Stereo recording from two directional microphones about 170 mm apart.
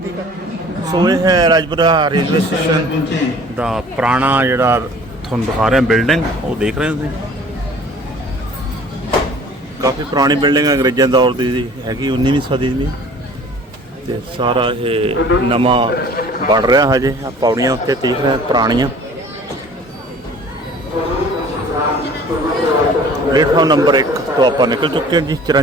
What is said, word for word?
ਸੋ ਇਹ ਹੈ Rajpura railway station ਦਾ ਪੁਰਾਣਾ ਜਿਹੜਾ ਤੁਹਾਨੂੰ ਦਿਖਾ ਰਿਹਾ ਬਿਲਡਿੰਗ, ਉਹ ਦੇਖ ਰਹੇ ਤੁਸੀਂ। ਕਾਫੀ ਪੁਰਾਣੀ ਬਿਲਡਿੰਗ ਅੰਗਰੇਜ਼ਾਂ ਦੌਰ ਦੀ ਹੈਗੀ, ਉੱਨੀਵੀਂ ਸਦੀ ਦੀ। ਤੇ ਸਾਰਾ ਇਹ ਨਵਾਂ ਬਣ ਰਿਹਾ ਹਜੇ। ਆ ਪੌੜੀਆਂ ਉੱਤੇ ਦੇਖ ਰਹੇ ਪੁਰਾਣੀਆਂ। ਪਲੇਟਫਾਰਮ ਨੰਬਰ ਇੱਕ ਤੋਂ ਆਪਾਂ ਨਿਕਲ ਚੁੱਕੇ ਹਾਂ ਜੀ।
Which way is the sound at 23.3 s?
25° right (ahead or behind).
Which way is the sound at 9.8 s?
25° right (ahead or behind).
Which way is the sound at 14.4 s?
30° right (ahead or behind).